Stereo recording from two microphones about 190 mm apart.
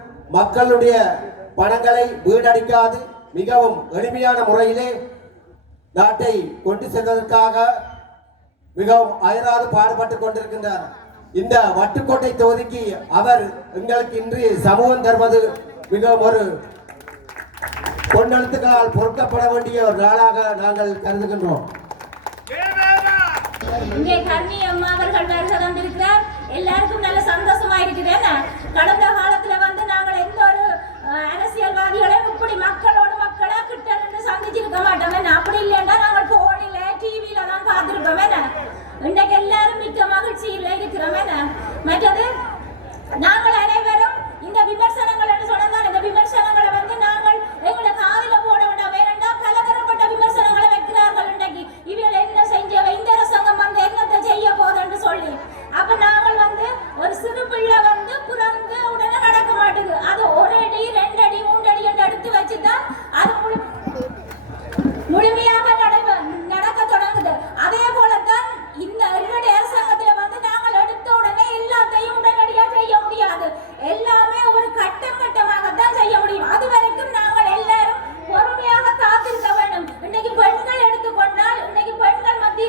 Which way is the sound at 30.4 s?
60° right (ahead or behind).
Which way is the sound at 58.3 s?
65° right (ahead or behind).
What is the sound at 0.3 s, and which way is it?
A man's voice, 60° right (ahead or behind).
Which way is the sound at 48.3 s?
60° right (ahead or behind).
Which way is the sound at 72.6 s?
50° right (ahead or behind).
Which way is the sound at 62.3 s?
55° right (ahead or behind).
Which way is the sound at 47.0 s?
60° right (ahead or behind).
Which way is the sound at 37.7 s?
60° right (ahead or behind).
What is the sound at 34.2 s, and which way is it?
A woman's voice, 60° right (ahead or behind).